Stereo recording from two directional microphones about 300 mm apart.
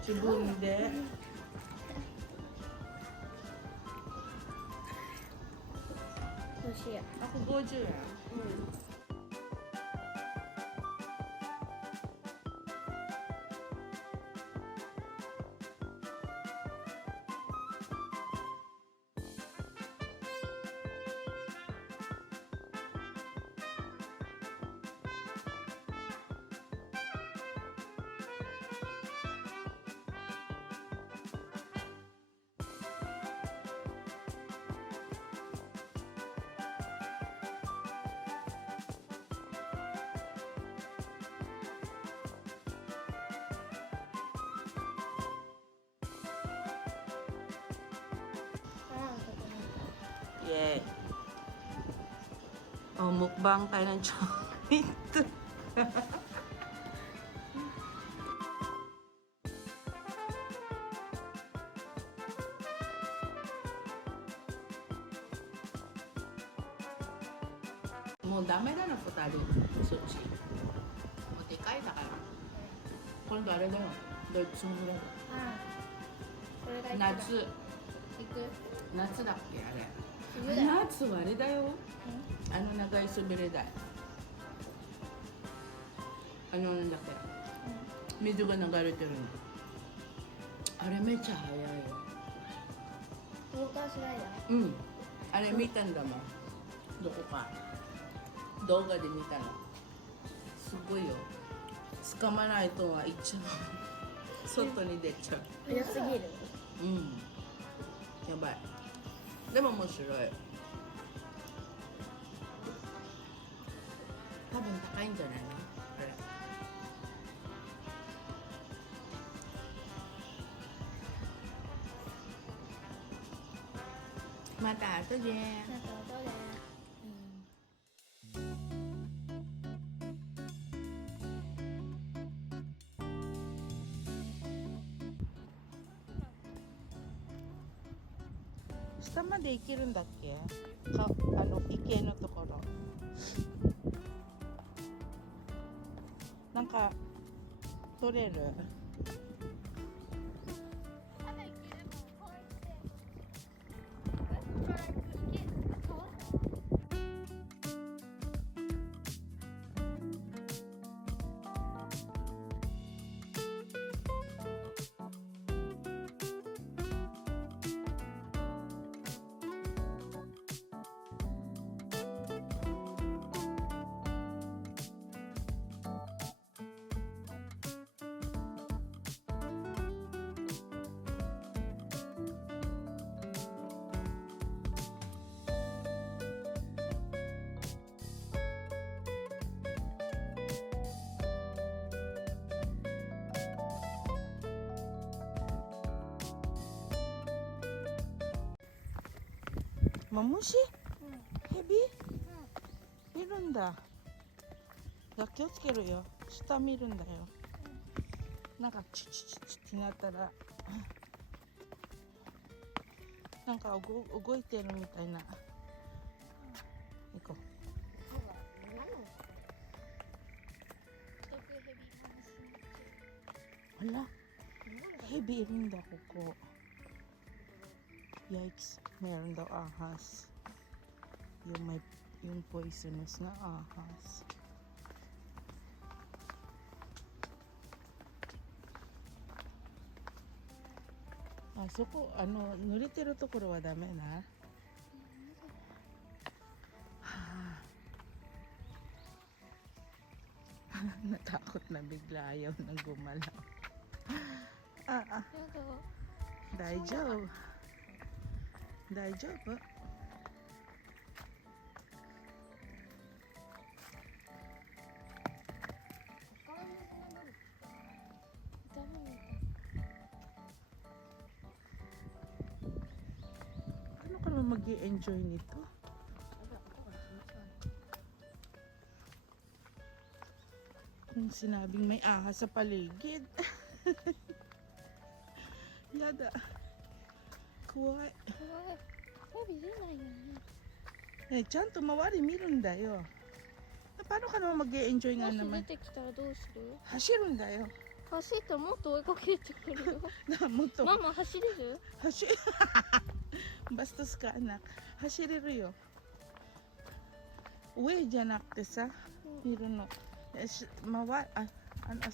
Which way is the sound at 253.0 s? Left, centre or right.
Centre.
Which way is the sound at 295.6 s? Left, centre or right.
Centre.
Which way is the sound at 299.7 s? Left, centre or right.
Centre.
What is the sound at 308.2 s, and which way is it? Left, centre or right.
Speech, centre.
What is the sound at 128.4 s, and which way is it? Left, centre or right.
Music, centre.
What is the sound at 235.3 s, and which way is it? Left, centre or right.
Music, centre.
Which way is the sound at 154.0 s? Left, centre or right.
Centre.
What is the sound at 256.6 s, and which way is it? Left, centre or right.
Speech, centre.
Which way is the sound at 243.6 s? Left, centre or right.
Centre.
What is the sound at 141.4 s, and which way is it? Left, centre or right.
Speech, centre.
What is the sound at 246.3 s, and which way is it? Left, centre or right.
Music, centre.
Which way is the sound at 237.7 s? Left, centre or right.
Centre.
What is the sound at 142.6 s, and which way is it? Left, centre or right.
Music, centre.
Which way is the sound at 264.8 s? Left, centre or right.
Centre.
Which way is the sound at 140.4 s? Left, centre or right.
Centre.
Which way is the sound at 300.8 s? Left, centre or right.
Centre.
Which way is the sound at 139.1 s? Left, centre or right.
Centre.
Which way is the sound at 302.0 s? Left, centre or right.
Centre.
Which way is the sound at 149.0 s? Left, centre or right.
Centre.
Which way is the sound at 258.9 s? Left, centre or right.
Centre.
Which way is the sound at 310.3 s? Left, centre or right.
Centre.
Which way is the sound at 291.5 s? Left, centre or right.
Centre.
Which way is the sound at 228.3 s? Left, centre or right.
Centre.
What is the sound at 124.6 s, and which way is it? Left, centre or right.
Speech, right.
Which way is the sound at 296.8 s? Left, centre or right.
Centre.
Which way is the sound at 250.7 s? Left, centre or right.
Centre.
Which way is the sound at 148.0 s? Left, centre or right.
Centre.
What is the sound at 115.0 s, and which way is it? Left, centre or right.
Speech, right.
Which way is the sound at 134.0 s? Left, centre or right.
Centre.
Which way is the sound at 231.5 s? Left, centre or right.
Centre.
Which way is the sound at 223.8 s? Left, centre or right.
Centre.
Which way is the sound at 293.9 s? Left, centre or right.
Centre.